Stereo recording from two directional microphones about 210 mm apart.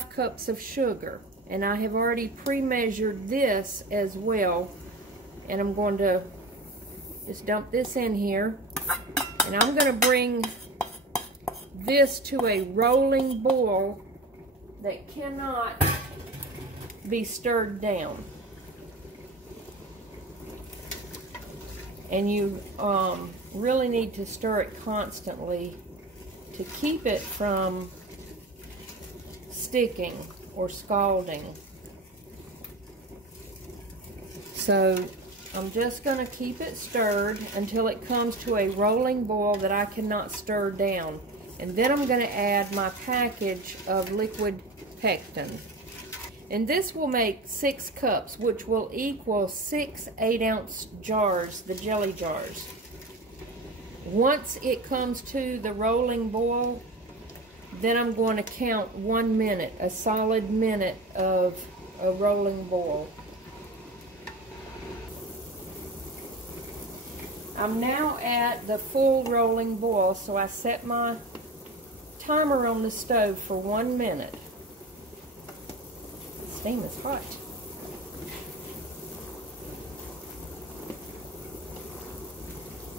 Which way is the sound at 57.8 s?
40° right (ahead or behind).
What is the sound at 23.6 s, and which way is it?
Speech, 35° right (ahead or behind).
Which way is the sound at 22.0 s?
40° right (ahead or behind).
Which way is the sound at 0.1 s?
45° right (ahead or behind).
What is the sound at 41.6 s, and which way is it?
Speech, 40° right (ahead or behind).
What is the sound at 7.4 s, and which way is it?
A woman's voice, 40° right (ahead or behind).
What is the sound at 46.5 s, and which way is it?
A woman's voice, 45° right (ahead or behind).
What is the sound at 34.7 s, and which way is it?
Speech, 55° right (ahead or behind).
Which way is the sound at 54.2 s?
40° right (ahead or behind).